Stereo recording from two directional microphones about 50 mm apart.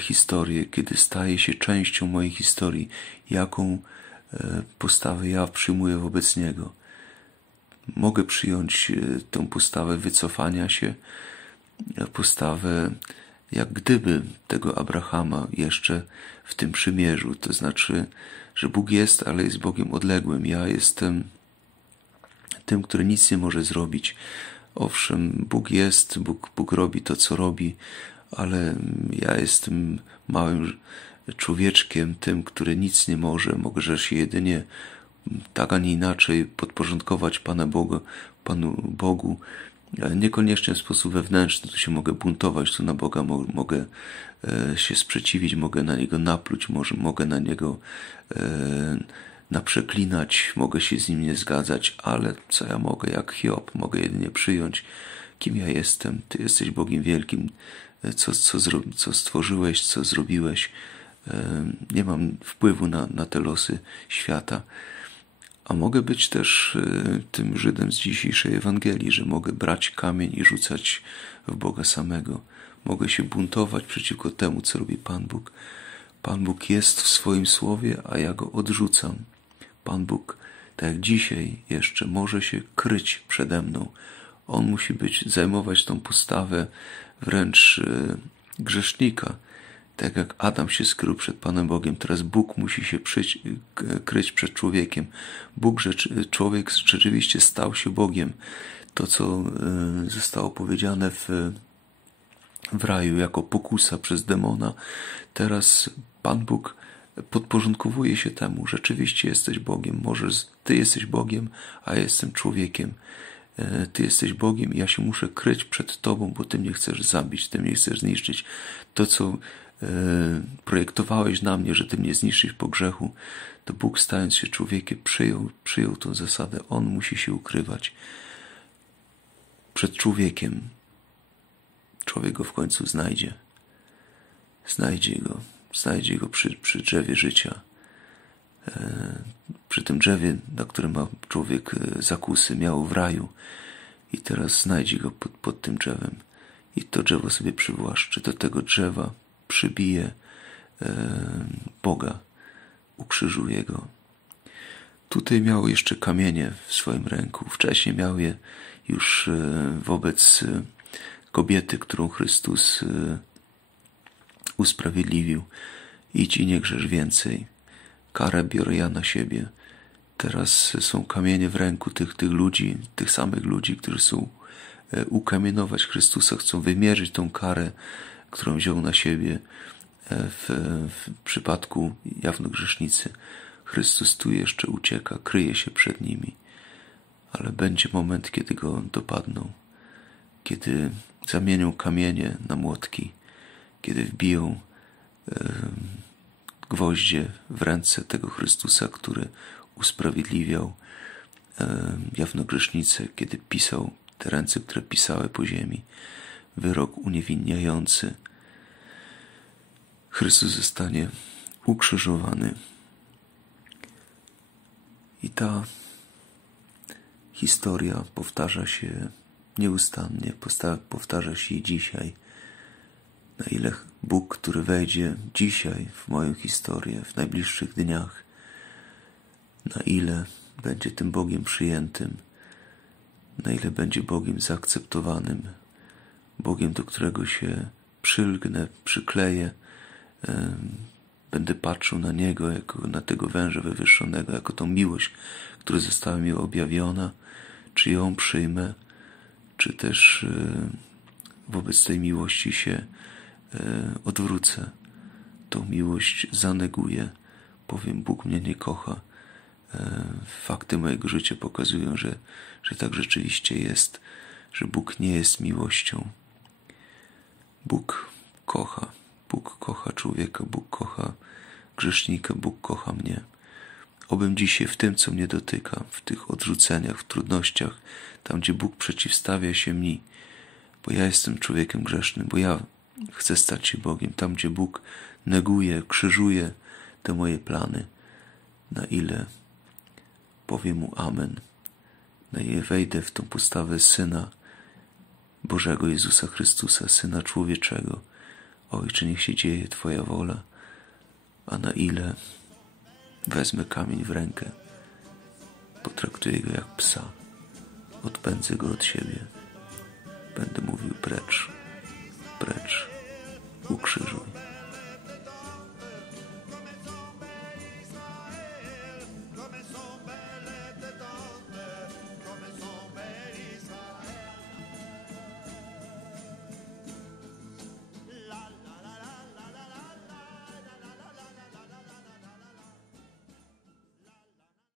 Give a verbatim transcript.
historię, kiedy staje się częścią mojej historii, jaką postawę ja przyjmuję wobec Niego. Mogę przyjąć tę postawę wycofania się, postawę jak gdyby tego Abrahama jeszcze w tym przymierzu, to znaczy, że Bóg jest, ale jest Bogiem odległym. Ja jestem tym, który nic nie może zrobić. Owszem, Bóg jest, Bóg, Bóg robi to, co robi, ale ja jestem małym człowieczkiem, tym, który nic nie może. Mogę się jedynie tak, a nie inaczej podporządkować Pana Boga, Panu Bogu, niekoniecznie w sposób wewnętrzny. Tu się mogę buntować, tu na Boga mogę się sprzeciwić, mogę na Niego napluć, może mogę na Niego naprzeklinać, mogę się z Nim nie zgadzać, ale co ja mogę, jak Hiob, mogę jedynie przyjąć, kim ja jestem. Ty jesteś Bogiem wielkim, co, co, zro, co stworzyłeś, co zrobiłeś. Nie mam wpływu na, na te losy świata. A mogę być też tym Żydem z dzisiejszej Ewangelii, że mogę brać kamień i rzucać w Boga samego. Mogę się buntować przeciwko temu, co robi Pan Bóg. Pan Bóg jest w swoim słowie, a ja go odrzucam. Pan Bóg, tak jak dzisiaj jeszcze, może się kryć przede mną. On musi być, zajmować tą postawę wręcz grzesznika. Tak jak Adam się skrył przed Panem Bogiem, teraz Bóg musi się przyć, kryć przed człowiekiem. Bóg, że człowiek rzeczywiście stał się Bogiem. To, co zostało powiedziane w, w raju jako pokusa przez demona, teraz Pan Bóg podporządkowuje się temu. Rzeczywiście jesteś Bogiem. Może Ty jesteś Bogiem, a ja jestem człowiekiem. Ty jesteś Bogiem i ja się muszę kryć przed Tobą, bo Ty mnie chcesz zabić, Ty mnie chcesz zniszczyć. To, co projektowałeś na mnie, że Ty mnie zniszczysz po grzechu, to Bóg, stając się człowiekiem, przyjął, przyjął tą zasadę. On musi się ukrywać przed człowiekiem. Człowiek go w końcu znajdzie. Znajdzie go. Znajdzie go przy, przy drzewie życia. Przy tym drzewie, na którym ma człowiek zakusy, miał w raju. I teraz znajdzie go pod, pod tym drzewem. I to drzewo sobie przywłaszczy. Do tego drzewa przybije e, Boga, ukrzyżuje go. Tutaj miał jeszcze kamienie w swoim ręku. Wcześniej miał je już e, wobec e, kobiety, którą Chrystus e, usprawiedliwił. Idź i nie grzesz więcej. Karę biorę ja na siebie. Teraz są kamienie w ręku tych, tych ludzi, tych samych ludzi, którzy chcą e, ukamienować Chrystusa, chcą wymierzyć tą karę, którą wziął na siebie w, w przypadku jawnogrzesznicy. Chrystus tu jeszcze ucieka, kryje się przed nimi. Ale będzie moment, kiedy go dopadną, kiedy zamienią kamienie na młotki, kiedy wbiją e, gwoździe w ręce tego Chrystusa, który usprawiedliwiał e, jawnogrzesznicę, kiedy pisał te ręce, które pisały po ziemi, wyrok uniewinniający. Chrystus zostanie ukrzyżowany. I ta historia powtarza się nieustannie, powtarza się dzisiaj. Na ile Bóg, który wejdzie dzisiaj w moją historię, w najbliższych dniach, na ile będzie tym Bogiem przyjętym, na ile będzie Bogiem zaakceptowanym, Bogiem, do którego się przylgnę, przykleję, będę patrzył na Niego, jako na tego węża wywyższonego, jako tą miłość, która została mi objawiona, czy ją przyjmę, czy też wobec tej miłości się odwrócę. Tą miłość zaneguję, powiem, Bóg mnie nie kocha. Fakty mojego życia pokazują, że, że tak rzeczywiście jest, że Bóg nie jest miłością. Bóg kocha. Bóg kocha człowieka, Bóg kocha grzesznika, Bóg kocha mnie. Obym dzisiaj w tym, co mnie dotyka, w tych odrzuceniach, w trudnościach, tam, gdzie Bóg przeciwstawia się mi, bo ja jestem człowiekiem grzesznym, bo ja chcę stać się Bogiem, tam, gdzie Bóg neguje, krzyżuje te moje plany, na ile powiem Mu amen, na ile wejdę w tą postawę Syna Bożego Jezusa Chrystusa, Syna Człowieczego. Ojcze, niech się dzieje Twoja wola, a na ile wezmę kamień w rękę, potraktuję go jak psa, odpędzę go od siebie, będę mówił precz, precz, ukrzyżuj.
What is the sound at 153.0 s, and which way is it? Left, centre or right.
Speech, right.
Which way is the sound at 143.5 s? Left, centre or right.
Right.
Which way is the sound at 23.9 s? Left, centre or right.
Centre.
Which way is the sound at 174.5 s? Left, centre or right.
Centre.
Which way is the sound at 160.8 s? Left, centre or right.
Centre.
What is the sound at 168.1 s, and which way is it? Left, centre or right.
Speech, centre.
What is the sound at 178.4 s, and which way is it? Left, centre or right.
Speech, right.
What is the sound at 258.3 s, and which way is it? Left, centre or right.
Speech, centre.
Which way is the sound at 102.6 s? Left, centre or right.
Right.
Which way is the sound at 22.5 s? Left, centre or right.
Centre.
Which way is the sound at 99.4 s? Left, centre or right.
Right.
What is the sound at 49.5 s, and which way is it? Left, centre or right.
Speech, centre.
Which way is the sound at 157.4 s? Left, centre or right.
Right.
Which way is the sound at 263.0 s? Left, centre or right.
Centre.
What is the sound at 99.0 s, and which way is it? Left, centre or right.
Speech, right.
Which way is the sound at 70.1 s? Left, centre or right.
Centre.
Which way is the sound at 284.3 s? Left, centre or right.
Right.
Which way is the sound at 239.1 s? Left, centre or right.
Right.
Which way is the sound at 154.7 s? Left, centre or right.
Centre.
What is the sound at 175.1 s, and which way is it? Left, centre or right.
Speech, centre.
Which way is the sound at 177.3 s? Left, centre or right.
Centre.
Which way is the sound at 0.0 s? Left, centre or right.
Right.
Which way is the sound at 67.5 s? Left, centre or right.
Centre.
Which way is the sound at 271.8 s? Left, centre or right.
Centre.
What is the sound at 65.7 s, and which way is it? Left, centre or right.
Speech, centre.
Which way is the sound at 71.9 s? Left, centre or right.
Centre.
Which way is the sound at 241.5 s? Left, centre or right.
Right.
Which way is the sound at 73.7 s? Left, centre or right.
Centre.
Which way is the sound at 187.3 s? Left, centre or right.
Right.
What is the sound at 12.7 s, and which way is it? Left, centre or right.
Speech, centre.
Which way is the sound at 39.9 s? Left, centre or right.
Right.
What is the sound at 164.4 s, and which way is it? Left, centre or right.
Speech, centre.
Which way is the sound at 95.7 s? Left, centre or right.
Centre.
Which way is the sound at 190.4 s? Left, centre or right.
Centre.